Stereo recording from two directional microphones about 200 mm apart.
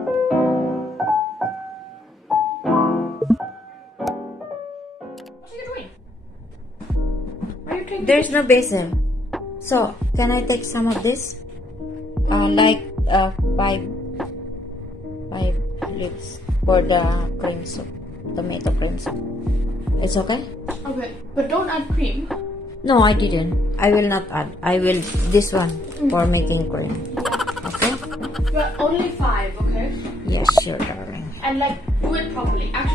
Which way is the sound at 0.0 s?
Centre (ahead or behind).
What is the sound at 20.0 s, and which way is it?
Speech, 20° left (ahead or behind).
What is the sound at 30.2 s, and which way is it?
Speech, 20° left (ahead or behind).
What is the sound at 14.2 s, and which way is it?
Music, centre (ahead or behind).